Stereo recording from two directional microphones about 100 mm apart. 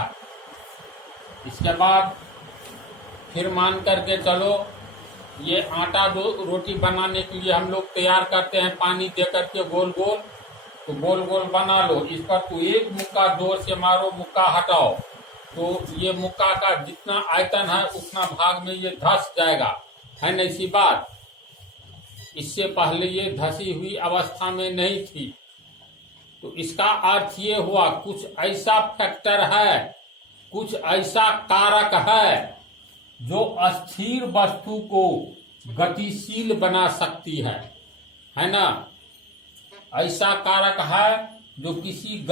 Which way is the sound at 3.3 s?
65° left (ahead or behind).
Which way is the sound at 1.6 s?
40° left (ahead or behind).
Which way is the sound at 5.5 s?
65° left (ahead or behind).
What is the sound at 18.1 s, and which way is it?
Speech, 50° left (ahead or behind).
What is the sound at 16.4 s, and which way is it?
Speech, 65° left (ahead or behind).